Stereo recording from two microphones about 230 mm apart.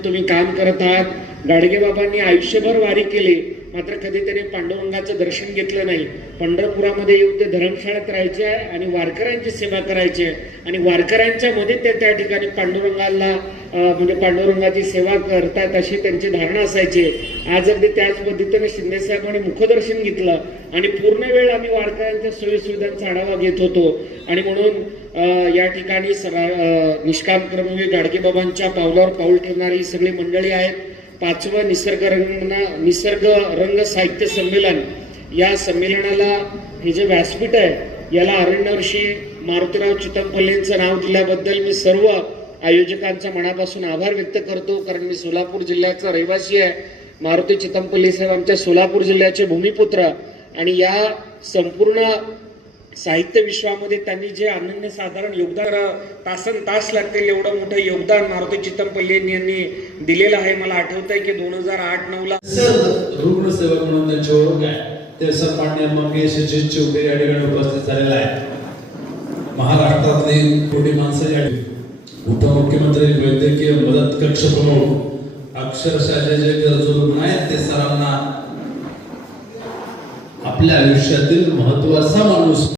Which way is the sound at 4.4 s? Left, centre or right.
Right.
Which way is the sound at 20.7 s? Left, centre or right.
Right.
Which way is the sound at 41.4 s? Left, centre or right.
Right.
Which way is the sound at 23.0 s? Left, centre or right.
Right.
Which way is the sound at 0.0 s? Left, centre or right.
Right.